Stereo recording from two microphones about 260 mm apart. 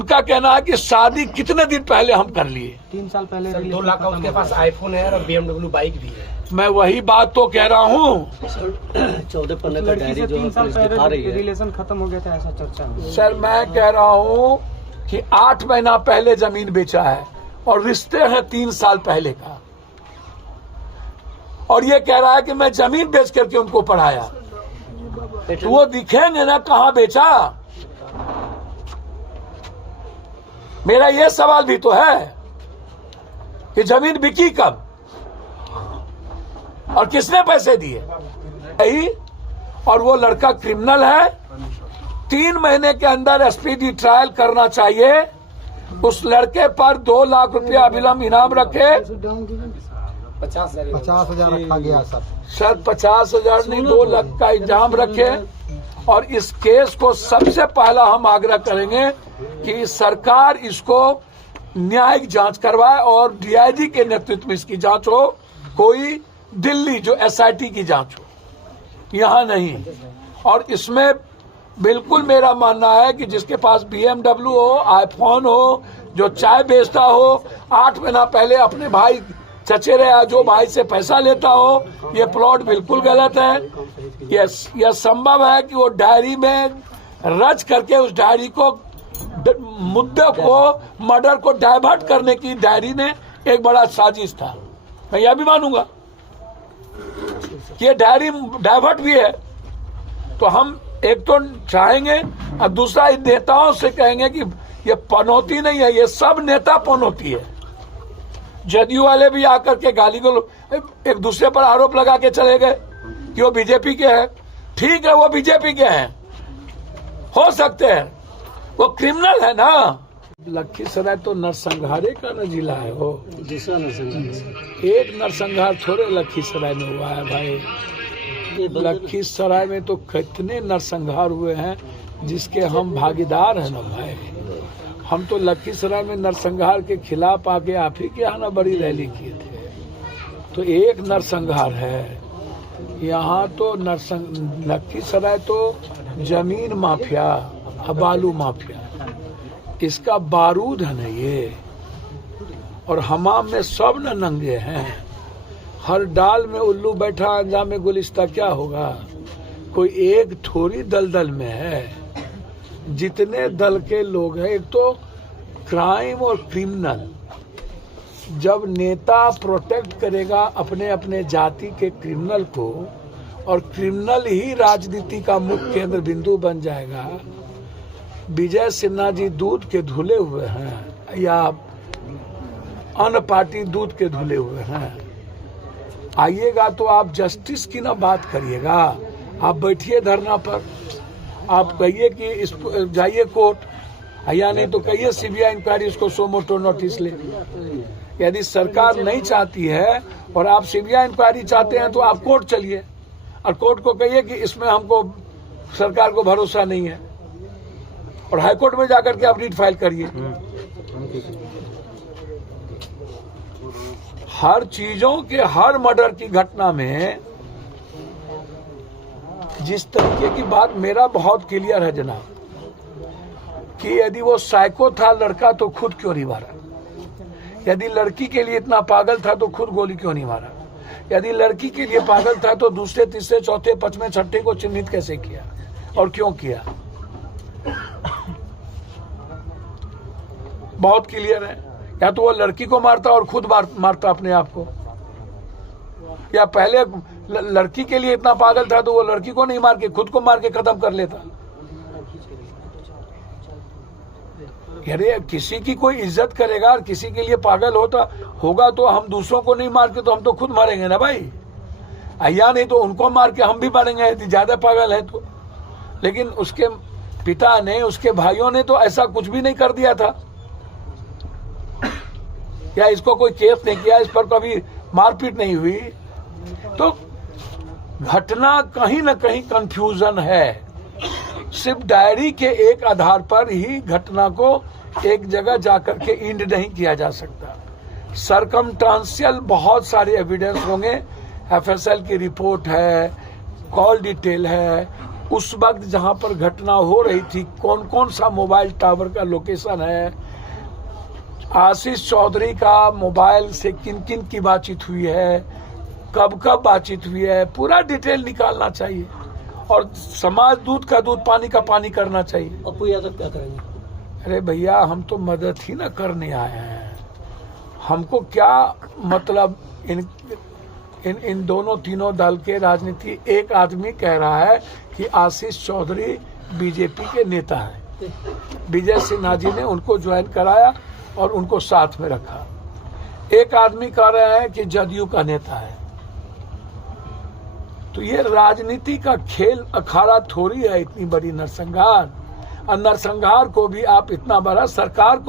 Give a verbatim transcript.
उनका कहना है कि शादी कितने दिन पहले हम कर लिए, तीन साल पहले। दो लाख का उसके पास आईफोन है और बीएमडब्ल्यू बाइक भी है। मैं वही बात तो कह रहा हूँ, चौदह पन्ने का डायरी जो तीन साल पहले रिलेशन खत्म हो गया था, ऐसा चर्चा है। सर मैं कह रहा हूँ कि आठ महीना पहले जमीन बेचा है और रिश्ते हैं तीन साल पहले का, और ये कह रहा है कि मैं जमीन बेच करके उनको पढ़ाया। तो वो दिखेंगे ना कहाँ बेचा। मेरा ये सवाल भी तो है कि जमीन बिकी कब और किसने पैसे दिए। और वो लड़का क्रिमिनल है, तीन महीने के अंदर स्पीडी ट्रायल करना चाहिए। उस लड़के पर दो लाख रुपया अविलंब इनाम रखे। पचास पचास हजार रखा गया सर सर पचास हजार नहीं, दो लाख का इल्जाम रखे। और इस केस को सबसे पहला हम आग्रह करेंगे कि सरकार इसको न्यायिक जांच करवाए और डीआईजी के नेतृत्व में इसकी जांच हो। कोई दिल्ली जो एसआईटी की जांच हो, यहाँ नहीं। और इसमें बिल्कुल मेरा मानना है कि जिसके पास बीएमडब्ल्यू हो, आईफोन हो, जो चाय बेचता हो, आठ महीना पहले अपने भाई चचेरे जो भाई से पैसा लेता हो, ये प्लॉट बिल्कुल गलत है। यस, यह संभव है कि वो डायरी में रच करके उस डायरी को मुद्दे को मर्डर को डाइवर्ट करने की डायरी में एक बड़ा साजिश था। मैं यह भी मानूंगा कि ये डायरी डाइवर्ट भी है। तो हम एक तो चाहेंगे और दूसरा इन नेताओं से कहेंगे कि ये पनौती नहीं है, ये सब नेता पनौती है। जदयू वाले भी आकर के गाली को एक दूसरे पर आरोप लगा के चले गए कि वो बीजेपी के हैं। ठीक है, वो बीजेपी के हैं, हो सकते हैं, वो क्रिमिनल है ना। लखीसराय तो नरसंहारे का न जिला है वो, एक नरसंहार थोड़े लखीसराय में हुआ है भाई। लखीसराय में तो कितने नरसंहार हुए हैं जिसके हम भागीदार हैं ना भाई। हम तो लखीसराय में नरसंहार के खिलाफ आके आप ही के यहाँ ना बड़ी रैली किए थे। तो एक नरसंहार है यहाँ तो नरसंग लखीसराय तो जमीन माफिया, बालू माफिया, इसका बारूद है ना ये। और हमाम में सब न नंगे हैं, हर डाल में उल्लू बैठा अंजाम में गुलिस्ता क्या होगा। कोई एक थोड़ी दलदल में है, जितने दल के लोग हैं। एक तो क्राइम और क्रिमिनल, जब नेता प्रोटेक्ट करेगा अपने अपने जाति के क्रिमिनल को और क्रिमिनल ही राजनीति का मुख्य केंद्र बिंदु बन जाएगा, विजय सिन्हा जी दूध के धुले हुए हैं या अन्य पार्टी दूध के धुले हुए हैं? आइएगा तो आप जस्टिस की ना बात करिएगा, आप बैठिए धरना पर, आप कहिए कि इस जाइए कोर्ट, या नहीं तो कहिए सीबीआई इंक्वायरी इसको सो मोटो नोटिस ले। यदि सरकार नहीं चाहती है और आप सीबीआई इंक्वायरी चाहते हैं तो आप कोर्ट चलिए और कोर्ट को कहिए कि इसमें हमको सरकार को भरोसा नहीं है, और हाईकोर्ट में जाकर के आप रीट फाइल करिए। हर चीजों के हर मर्डर की घटना में जिस तरीके की बात मेरा बहुत क्लियर है जनाब कि यदि वो साइको था लड़का तो खुद क्यों नहीं मारा, यदि लड़की के लिए इतना पागल था तो खुद गोली क्यों नहीं मारा, यदि लड़की के लिए पागल था तो दूसरे तीसरे चौथे पांचवें छठे को चिन्हित कैसे किया और क्यों किया? बहुत क्लियर है। या तो वो लड़की को मारता और खुद मार, मारता अपने आप को, या पहले लड़की के लिए इतना पागल था तो वो लड़की को नहीं मार के खुद को मार के खत्म कर लेता। अरे किसी की कोई इज्जत करेगा और किसी के लिए पागल होता होगा तो हम दूसरों को नहीं मार के तो हम तो खुद मारेंगे ना भाई, या नहीं तो उनको मार के हम भी मारेंगे यदि ज्यादा पागल है तो। लेकिन उसके पिता ने, उसके भाइयों ने तो ऐसा कुछ भी नहीं कर दिया था, या इसको कोई केस नहीं किया, इस पर कभी मारपीट नहीं हुई। तो घटना कहीं ना कहीं कंफ्यूजन है। सिर्फ डायरी के एक आधार पर ही घटना को एक जगह जाकर के इंड नहीं किया जा सकता। सरकमस्टांशियल बहुत सारे एविडेंस होंगे, एफएसएल की रिपोर्ट है, कॉल डिटेल है, उस वक्त जहां पर घटना हो रही थी कौन कौन सा मोबाइल टावर का लोकेशन है, आशीष चौधरी का मोबाइल से किन किन की बातचीत हुई है, कब कब बातचीत हुई है, पूरा डिटेल निकालना चाहिए और समाज दूध का दूध पानी का पानी करना चाहिए। अपू यादव क्या करेंगे? अरे भैया हम तो मदद ही ना करने आए हैं, हमको क्या मतलब इन इन इन दोनों तीनों दल के राजनीति। एक आदमी कह रहा है कि आशीष चौधरी बीजेपी के नेता हैं, विजय सिन्हा जी ने उनको ज्वाइन कराया और उनको साथ में रखा। एक आदमी कह रहे हैं कि जदयू का नेता है। तो ये राजनीति का खेल अखाड़ा थोड़ी है इतनी बड़ी नरसंहार, और नरसंहार को भी आप इतना बड़ा सरकार को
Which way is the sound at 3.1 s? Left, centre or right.
Left.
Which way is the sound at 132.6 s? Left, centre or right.
Left.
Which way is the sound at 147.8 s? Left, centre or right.
Centre.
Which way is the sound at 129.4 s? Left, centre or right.
Left.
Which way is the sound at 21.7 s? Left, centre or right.
Centre.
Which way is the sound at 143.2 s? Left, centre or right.
Left.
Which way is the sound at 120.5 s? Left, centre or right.
Left.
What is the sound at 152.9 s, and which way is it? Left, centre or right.
Speech, centre.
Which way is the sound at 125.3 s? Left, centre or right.
Centre.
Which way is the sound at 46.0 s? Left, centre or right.
Centre.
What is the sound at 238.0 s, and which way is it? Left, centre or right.
Cough, left.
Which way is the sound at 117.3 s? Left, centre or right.
Centre.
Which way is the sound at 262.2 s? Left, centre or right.
Centre.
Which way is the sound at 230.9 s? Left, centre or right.
Centre.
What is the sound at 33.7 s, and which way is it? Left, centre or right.
Speech, centre.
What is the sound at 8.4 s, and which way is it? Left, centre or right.
Speech, left.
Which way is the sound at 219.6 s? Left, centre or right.
Centre.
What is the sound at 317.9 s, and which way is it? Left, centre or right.
A man's voice, centre.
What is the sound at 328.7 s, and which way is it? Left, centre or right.
Speech, centre.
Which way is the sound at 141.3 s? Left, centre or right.
Left.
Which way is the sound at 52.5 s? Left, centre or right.
Centre.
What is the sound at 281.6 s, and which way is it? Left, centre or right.
Speech, centre.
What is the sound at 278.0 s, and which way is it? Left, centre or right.
Speech, centre.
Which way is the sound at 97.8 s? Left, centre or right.
Centre.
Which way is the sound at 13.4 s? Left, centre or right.
Centre.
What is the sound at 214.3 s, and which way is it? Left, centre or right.
A man's voice, centre.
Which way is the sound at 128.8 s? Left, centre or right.
Centre.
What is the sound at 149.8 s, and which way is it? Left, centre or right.
Speech, centre.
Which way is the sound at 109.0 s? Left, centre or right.
Centre.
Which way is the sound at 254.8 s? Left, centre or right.
Centre.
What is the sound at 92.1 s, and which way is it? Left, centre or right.
A man's voice, centre.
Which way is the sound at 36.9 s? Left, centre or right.
Centre.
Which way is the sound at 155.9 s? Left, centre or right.
Centre.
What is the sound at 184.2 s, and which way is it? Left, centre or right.
Speech, centre.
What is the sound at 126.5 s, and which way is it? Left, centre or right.
Speech, left.